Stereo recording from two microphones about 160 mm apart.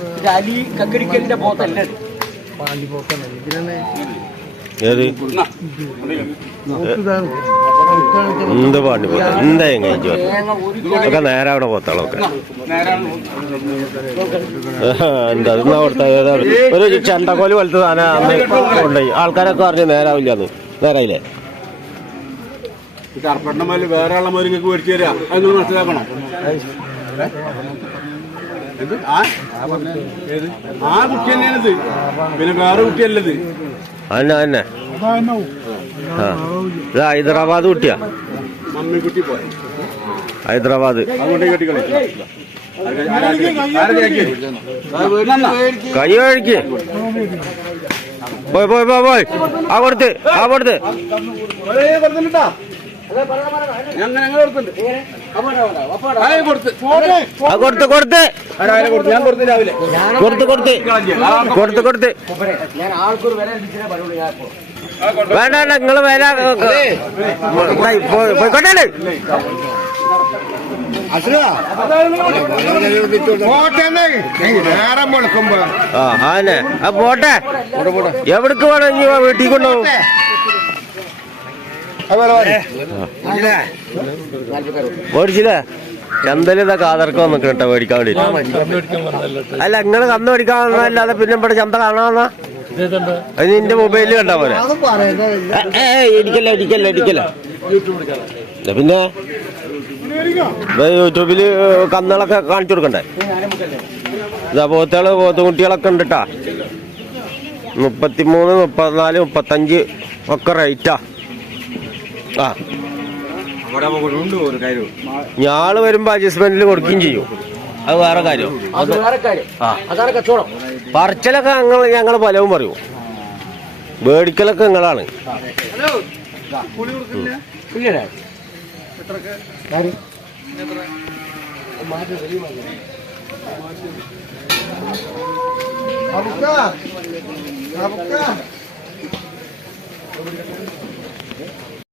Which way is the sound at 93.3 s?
20° right (ahead or behind).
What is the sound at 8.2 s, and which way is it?
Speech, 35° right (ahead or behind).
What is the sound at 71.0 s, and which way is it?
Speech, 60° right (ahead or behind).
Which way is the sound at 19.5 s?
35° right (ahead or behind).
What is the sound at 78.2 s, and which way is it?
A man's voice, 5° right (ahead or behind).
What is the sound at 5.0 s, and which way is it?
A man's voice, 35° right (ahead or behind).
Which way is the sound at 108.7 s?
20° right (ahead or behind).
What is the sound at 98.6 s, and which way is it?
Speech, 40° right (ahead or behind).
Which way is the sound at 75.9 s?
5° right (ahead or behind).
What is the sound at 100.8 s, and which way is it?
A man's voice, 30° right (ahead or behind).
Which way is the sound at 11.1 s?
5° right (ahead or behind).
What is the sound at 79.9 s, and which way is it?
Music, 60° right (ahead or behind).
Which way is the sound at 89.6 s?
15° right (ahead or behind).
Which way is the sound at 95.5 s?
75° right (ahead or behind).